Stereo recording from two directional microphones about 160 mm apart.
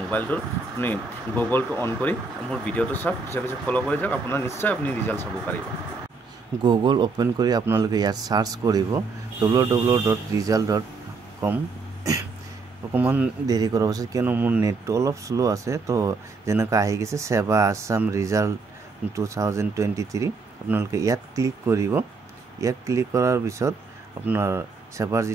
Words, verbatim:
মোবাইলটোৰ আপুনি গুগলটো অন কৰি মোৰ ভিডিঅ'টো চাওক, পিছে পিছে ফলো কৰি যাওক, আপোনাৰ নিশ্চয় আপুনি ৰিজাল্ট চাব পাৰিব। গুগল ওপেন কৰি আপোনালোকে ইয়াত সাৰ্চ কৰিব W W dot result dot com. অকণমান দেৰি কৰাৰ পাছত কিয়নো মোৰ নেটটো অলপ শ্ল' আছে, তো যেনেকৈ আহি গৈছে সেৱা Assam result two thousand twenty three আপোনালোকে ইয়াত ক্লিক কৰিব। ইয়াত ক্লিক কৰাৰ পিছত আপোনাৰ সেৱাৰ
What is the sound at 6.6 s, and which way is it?
Speech, 30° right (ahead or behind).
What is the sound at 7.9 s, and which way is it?
Speech, 25° right (ahead or behind).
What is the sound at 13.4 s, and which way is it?
Speech, 25° right (ahead or behind).